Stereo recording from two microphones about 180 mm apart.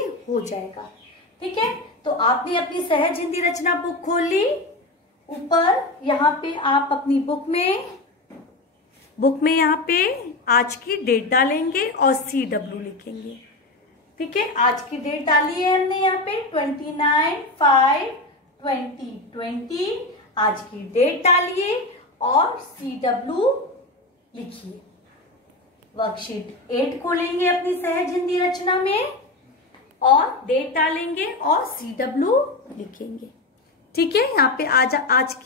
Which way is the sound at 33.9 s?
60° left (ahead or behind).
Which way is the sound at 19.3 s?
20° left (ahead or behind).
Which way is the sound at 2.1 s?
25° left (ahead or behind).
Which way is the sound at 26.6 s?
15° left (ahead or behind).